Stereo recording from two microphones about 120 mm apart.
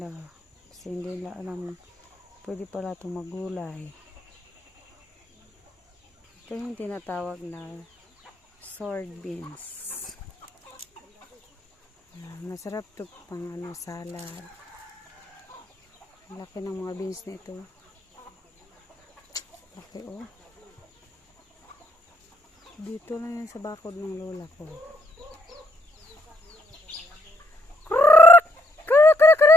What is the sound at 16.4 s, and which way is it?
Speech, 30° left (ahead or behind).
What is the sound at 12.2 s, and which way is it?
Speech, 25° left (ahead or behind).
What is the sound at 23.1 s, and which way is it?
Speech, 25° left (ahead or behind).